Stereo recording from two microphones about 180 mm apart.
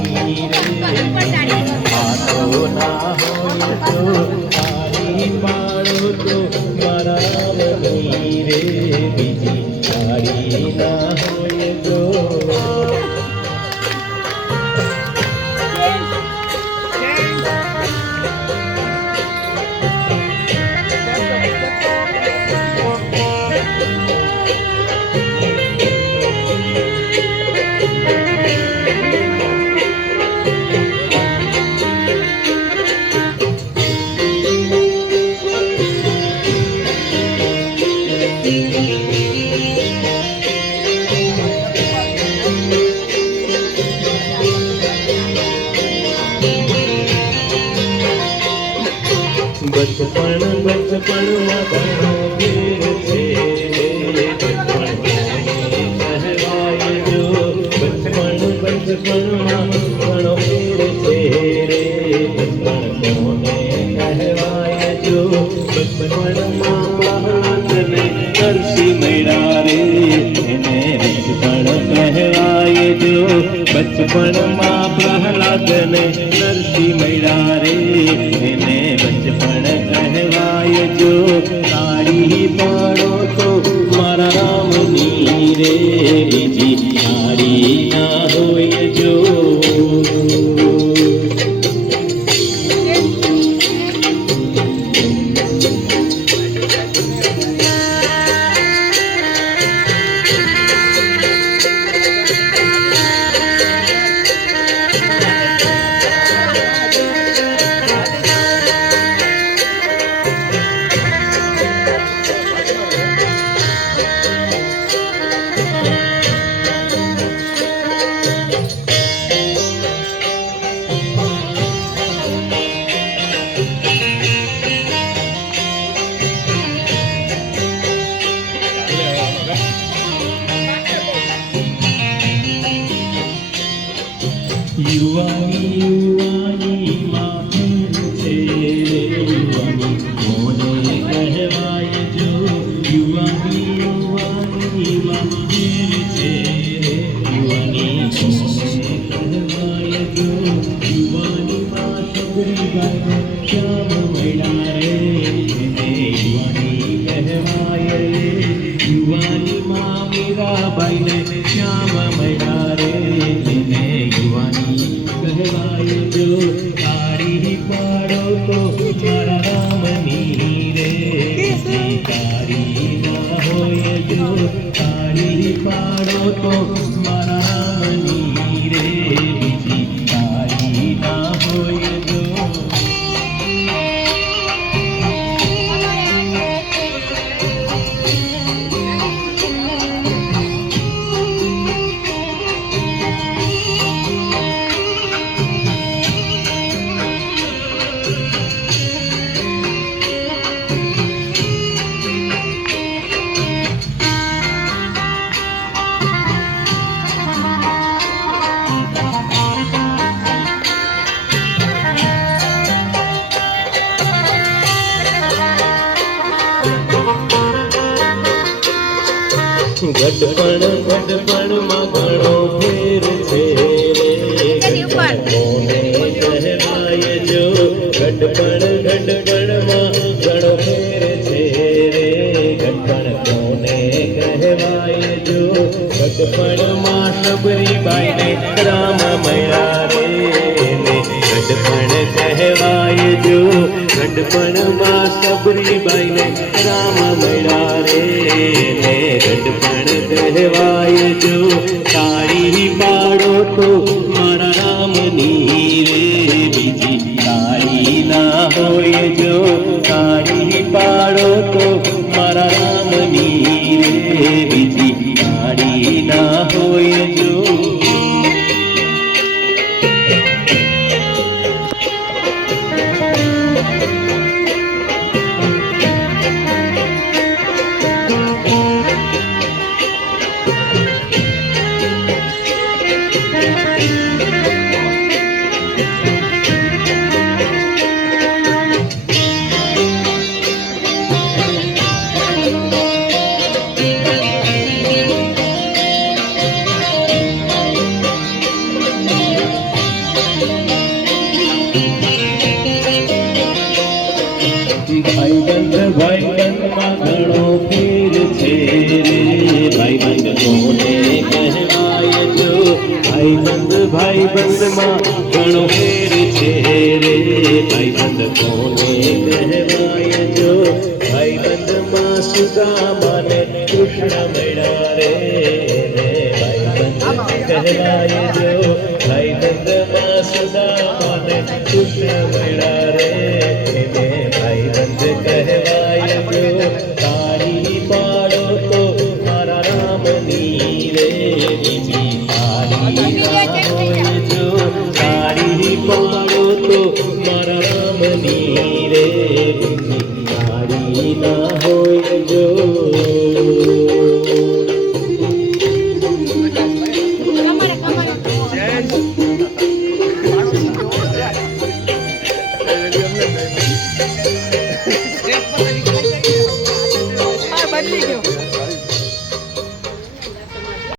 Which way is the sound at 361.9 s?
45° left (ahead or behind).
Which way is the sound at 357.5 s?
35° left (ahead or behind).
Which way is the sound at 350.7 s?
25° right (ahead or behind).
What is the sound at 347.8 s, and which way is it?
Music, 55° right (ahead or behind).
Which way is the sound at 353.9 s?
25° right (ahead or behind).